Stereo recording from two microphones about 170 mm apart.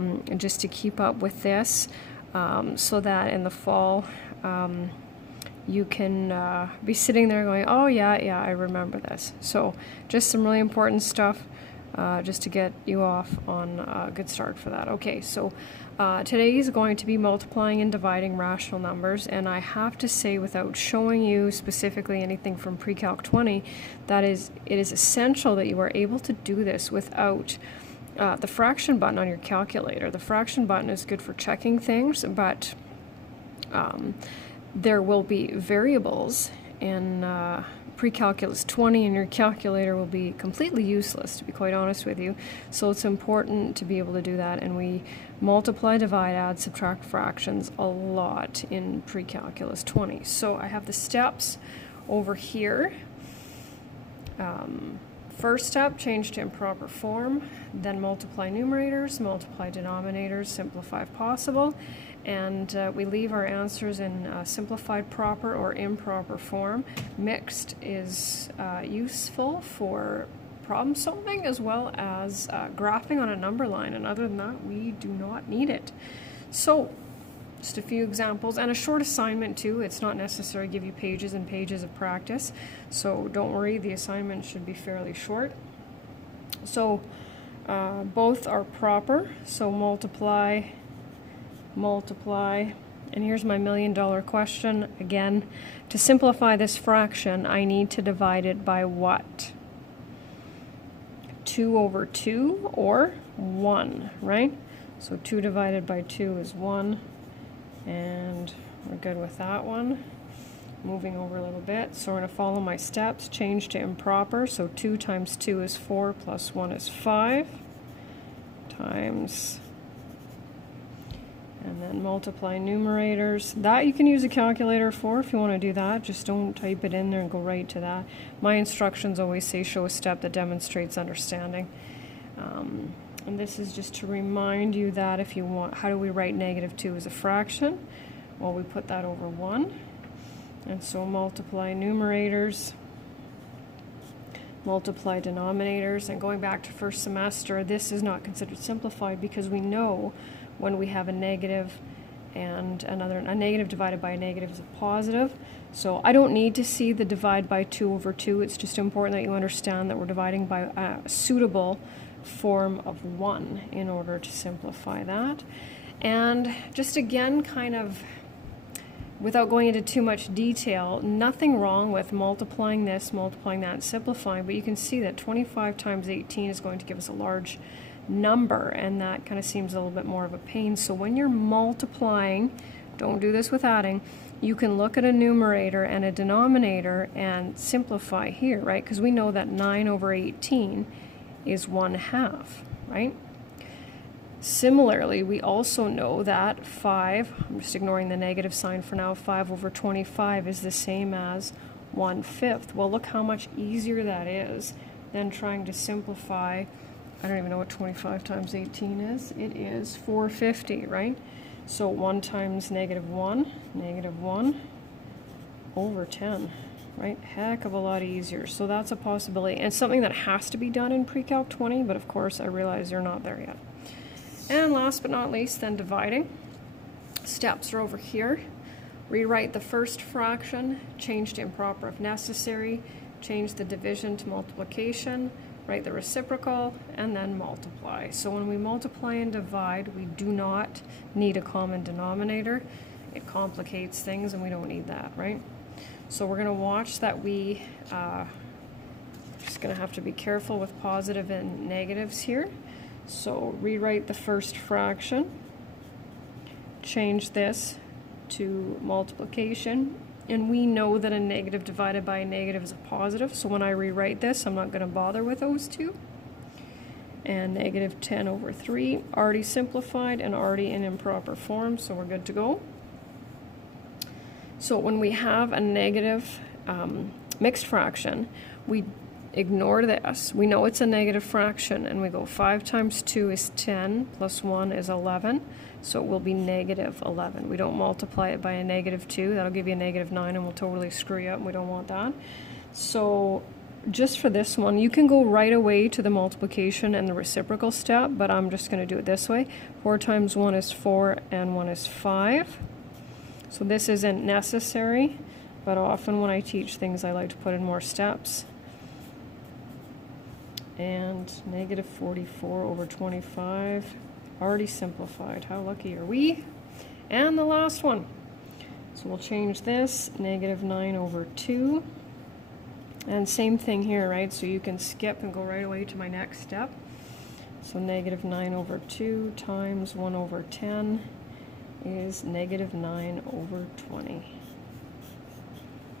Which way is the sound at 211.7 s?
40° left (ahead or behind).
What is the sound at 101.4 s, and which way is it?
Speech, 40° left (ahead or behind).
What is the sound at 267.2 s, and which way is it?
Speech, 50° left (ahead or behind).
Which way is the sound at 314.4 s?
40° left (ahead or behind).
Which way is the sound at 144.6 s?
40° left (ahead or behind).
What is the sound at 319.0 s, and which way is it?
Speech, 35° left (ahead or behind).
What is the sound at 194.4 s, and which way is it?
Speech, 45° left (ahead or behind).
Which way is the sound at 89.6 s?
45° left (ahead or behind).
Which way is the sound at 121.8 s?
40° left (ahead or behind).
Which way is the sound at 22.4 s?
65° left (ahead or behind).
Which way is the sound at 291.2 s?
50° left (ahead or behind).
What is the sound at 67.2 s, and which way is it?
A woman's voice, 55° left (ahead or behind).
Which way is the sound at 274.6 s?
45° left (ahead or behind).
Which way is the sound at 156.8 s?
45° left (ahead or behind).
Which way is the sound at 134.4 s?
45° left (ahead or behind).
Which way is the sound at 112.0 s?
45° left (ahead or behind).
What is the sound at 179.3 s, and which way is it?
Speech, 50° left (ahead or behind).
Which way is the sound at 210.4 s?
65° left (ahead or behind).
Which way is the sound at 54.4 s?
55° left (ahead or behind).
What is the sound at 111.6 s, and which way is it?
Speech, 45° left (ahead or behind).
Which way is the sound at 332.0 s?
40° left (ahead or behind).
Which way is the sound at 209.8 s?
45° left (ahead or behind).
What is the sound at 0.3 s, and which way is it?
Speech, 65° left (ahead or behind).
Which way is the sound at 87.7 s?
45° left (ahead or behind).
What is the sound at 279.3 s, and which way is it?
Speech, 55° left (ahead or behind).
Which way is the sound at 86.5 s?
45° left (ahead or behind).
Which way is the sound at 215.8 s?
40° left (ahead or behind).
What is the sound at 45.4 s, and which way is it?
A woman's voice, 60° left (ahead or behind).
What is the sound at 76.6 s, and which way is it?
A woman's voice, 55° left (ahead or behind).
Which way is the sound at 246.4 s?
50° left (ahead or behind).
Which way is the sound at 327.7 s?
40° left (ahead or behind).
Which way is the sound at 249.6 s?
45° left (ahead or behind).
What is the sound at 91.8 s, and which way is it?
Speech, 35° left (ahead or behind).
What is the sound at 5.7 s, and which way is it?
Speech, 60° left (ahead or behind).